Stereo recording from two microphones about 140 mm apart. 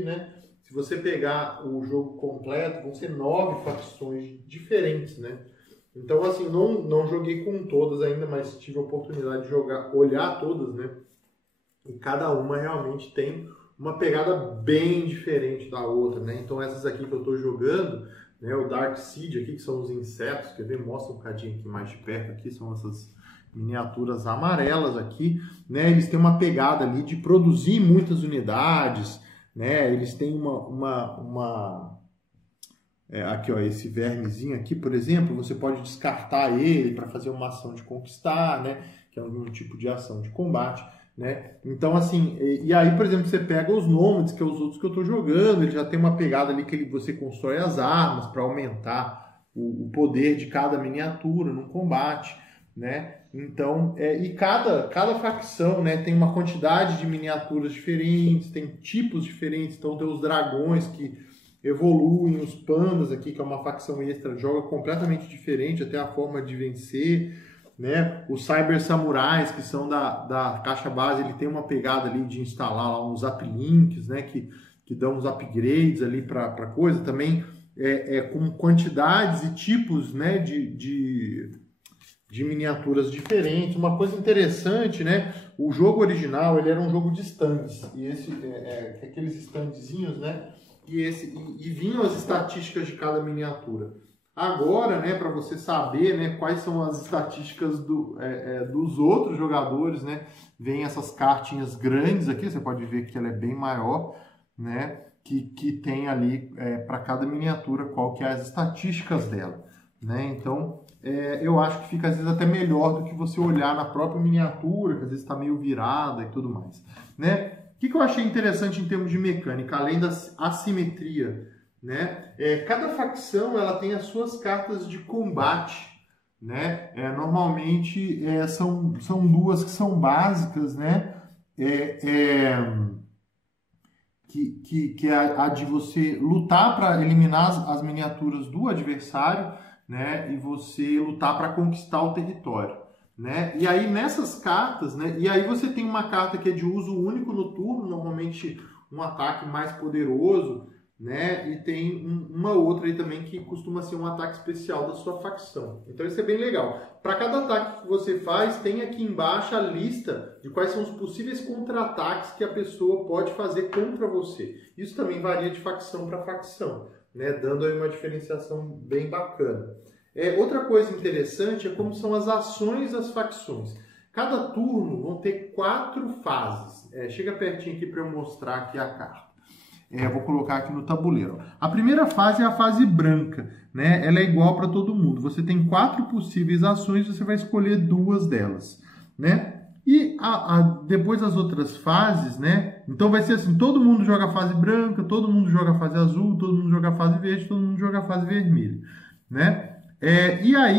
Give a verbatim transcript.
né? Se você pegar o jogo completo, vão ser nove facções diferentes, né? Então, assim, não, não joguei com todas ainda, mas tive a oportunidade de jogar, olhar todas, né? E cada uma realmente tem uma pegada bem diferente da outra, né? Então, essas aqui que eu tô jogando, né? O Dark Seed aqui, que são os insetos, quer ver? Mostra um bocadinho aqui mais de perto, aqui são essas miniaturas amarelas aqui, né? Eles têm uma pegada ali de produzir muitas unidades, né? Eles têm uma... uma, uma... É, aqui, ó, esse vermezinho aqui, por exemplo, você pode descartar ele para fazer uma ação de conquistar, né? Que é um tipo de ação de combate, né? Então, assim, e, e aí, por exemplo, você pega os nômades, que é os outros que eu estou jogando, ele já tem uma pegada ali que ele, você constrói as armas para aumentar o, o poder de cada miniatura no combate, né? Então, é, e cada, cada facção, né, tem uma quantidade de miniaturas diferentes, tem tipos diferentes, então tem os dragões que evoluem, os pandas aqui, que é uma facção extra, joga completamente diferente, até a forma de vencer, né? Os Cyber Samurais, que são da, da caixa base, ele tem uma pegada ali de instalar lá uns uplinks, né? Que, que dão uns upgrades ali para coisa, também é, é com quantidades e tipos, né? de, de, de miniaturas diferentes. Uma coisa interessante, né? O jogo original, ele era um jogo de stands, e esse, é, é, aqueles standzinhos, né? E, esse, e, e vinham as estatísticas de cada miniatura. Agora, né, para você saber, né, quais são as estatísticas do, é, é, dos outros jogadores, né, vem essas cartinhas grandes aqui, você pode ver que ela é bem maior, né, que, que tem ali é, para cada miniatura qual que é as estatísticas dela, né? Então, é, eu acho que fica às vezes até melhor do que você olhar na própria miniatura, que às vezes está meio virada e tudo mais, né? O que, que eu achei interessante em termos de mecânica, além da assimetria, né? É, cada facção ela tem as suas cartas de combate, né? É, normalmente é, são, são duas que são básicas, né? É, é, que, que, que é a, a de você lutar para eliminar as, as miniaturas do adversário, né? E você lutar para conquistar o território. Né? E aí nessas cartas, né? E aí você tem uma carta que é de uso único no turno, normalmente um ataque mais poderoso, né? E tem um, uma outra aí também que costuma ser um ataque especial da sua facção. Então isso é bem legal. Para cada ataque que você faz, tem aqui embaixo a lista de quais são os possíveis contra-ataques que a pessoa pode fazer contra você. Isso também varia de facção para facção, né? Dando aí uma diferenciação bem bacana. É, outra coisa interessante é como são as ações das facções. Cada turno vão ter quatro fases. É, chega pertinho aqui para eu mostrar aqui a carta. É, vou colocar aqui no tabuleiro. A primeira fase é a fase branca, né? Ela é igual para todo mundo. Você tem quatro possíveis ações, você vai escolher duas delas, né? E a, a, depois as outras fases, né? Então vai ser assim, todo mundo joga a fase branca, todo mundo joga a fase azul, todo mundo joga a fase verde, todo mundo joga a fase vermelha, né? É, e aí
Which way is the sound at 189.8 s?
10° right (ahead or behind).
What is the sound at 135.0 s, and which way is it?
Speech, 25° left (ahead or behind).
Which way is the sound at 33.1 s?
25° left (ahead or behind).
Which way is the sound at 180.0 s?
5° left (ahead or behind).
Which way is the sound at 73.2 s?
10° left (ahead or behind).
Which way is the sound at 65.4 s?
10° left (ahead or behind).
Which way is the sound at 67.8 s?
5° left (ahead or behind).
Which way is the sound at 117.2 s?
10° left (ahead or behind).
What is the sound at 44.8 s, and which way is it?
Speech, 25° left (ahead or behind).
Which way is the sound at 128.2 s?
25° left (ahead or behind).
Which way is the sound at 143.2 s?
10° left (ahead or behind).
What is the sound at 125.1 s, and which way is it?
Speech, 15° left (ahead or behind).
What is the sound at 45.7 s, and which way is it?
Speech, centre (ahead or behind).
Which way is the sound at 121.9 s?
5° left (ahead or behind).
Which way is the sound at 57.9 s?
15° left (ahead or behind).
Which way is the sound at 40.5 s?
25° left (ahead or behind).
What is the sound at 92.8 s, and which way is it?
Speech, 10° left (ahead or behind).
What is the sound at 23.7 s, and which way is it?
Speech, 15° left (ahead or behind).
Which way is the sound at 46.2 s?
15° right (ahead or behind).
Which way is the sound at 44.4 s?
30° left (ahead or behind).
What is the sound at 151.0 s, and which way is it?
Speech, 10° left (ahead or behind).